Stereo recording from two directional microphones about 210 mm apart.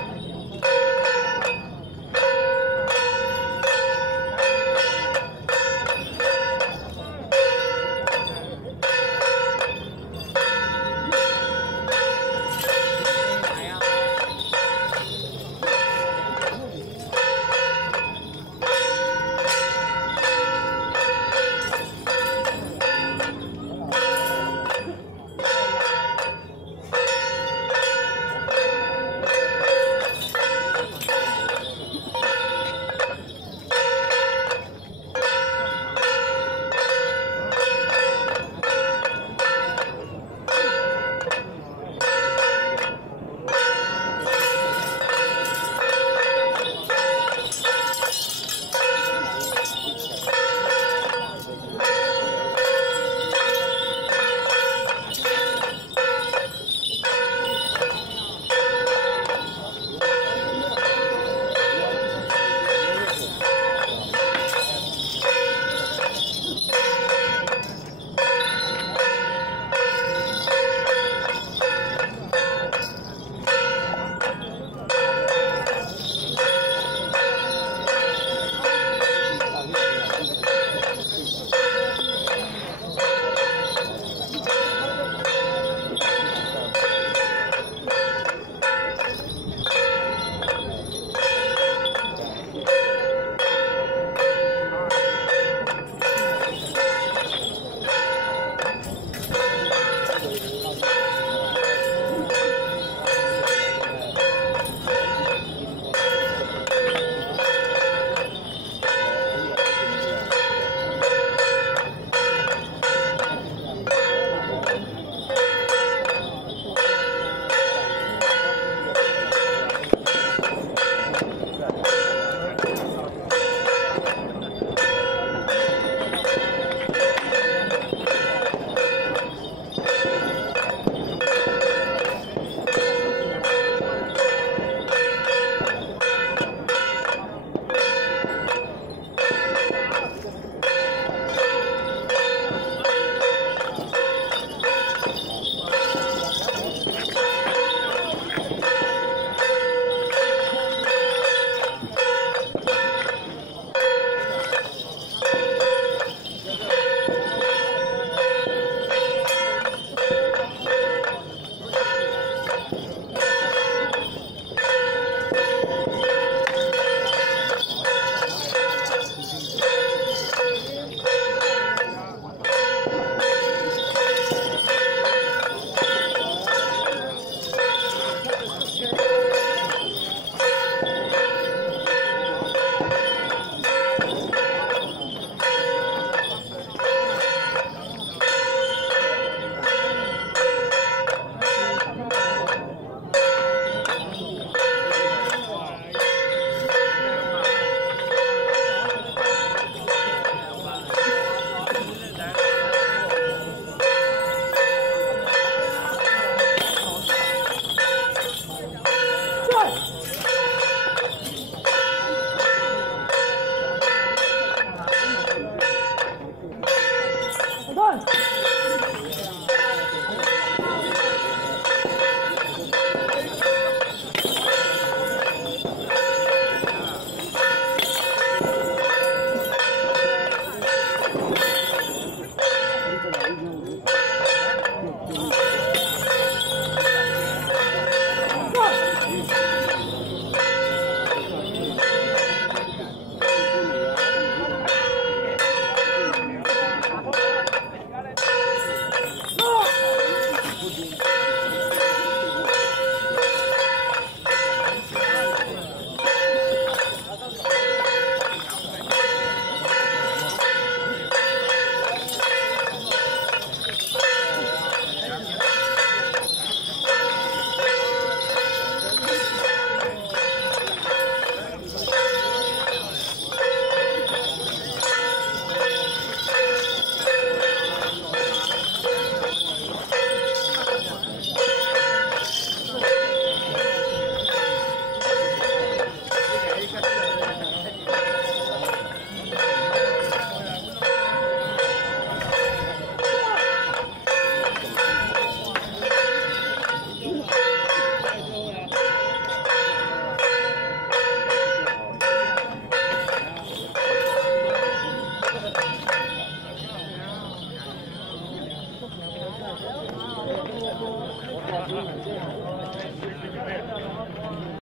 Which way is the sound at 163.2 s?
20° left (ahead or behind).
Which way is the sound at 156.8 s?
20° left (ahead or behind).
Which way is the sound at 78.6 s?
20° left (ahead or behind).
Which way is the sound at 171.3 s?
25° left (ahead or behind).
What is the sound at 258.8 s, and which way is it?
Music, 25° left (ahead or behind).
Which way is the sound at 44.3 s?
20° left (ahead or behind).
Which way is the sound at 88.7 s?
15° left (ahead or behind).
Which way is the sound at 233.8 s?
25° left (ahead or behind).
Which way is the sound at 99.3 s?
25° left (ahead or behind).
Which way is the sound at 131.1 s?
25° left (ahead or behind).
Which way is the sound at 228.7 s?
20° left (ahead or behind).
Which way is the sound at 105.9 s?
25° left (ahead or behind).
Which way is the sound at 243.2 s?
25° left (ahead or behind).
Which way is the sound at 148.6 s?
20° left (ahead or behind).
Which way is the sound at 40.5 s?
20° left (ahead or behind).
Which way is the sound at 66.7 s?
20° left (ahead or behind).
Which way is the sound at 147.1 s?
25° left (ahead or behind).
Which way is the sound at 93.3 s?
20° left (ahead or behind).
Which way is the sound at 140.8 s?
25° left (ahead or behind).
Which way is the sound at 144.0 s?
20° left (ahead or behind).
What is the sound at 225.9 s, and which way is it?
Bell, 25° left (ahead or behind).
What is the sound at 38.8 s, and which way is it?
Music, 20° left (ahead or behind).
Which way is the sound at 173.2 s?
20° left (ahead or behind).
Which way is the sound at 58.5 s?
20° left (ahead or behind).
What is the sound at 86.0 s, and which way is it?
Music, 25° left (ahead or behind).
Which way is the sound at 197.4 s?
20° left (ahead or behind).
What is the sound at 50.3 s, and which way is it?
Music, 20° left (ahead or behind).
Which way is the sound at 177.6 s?
20° left (ahead or behind).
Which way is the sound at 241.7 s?
25° left (ahead or behind).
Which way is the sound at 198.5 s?
25° left (ahead or behind).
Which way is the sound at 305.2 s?
20° left (ahead or behind).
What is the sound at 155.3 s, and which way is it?
Music, 20° left (ahead or behind).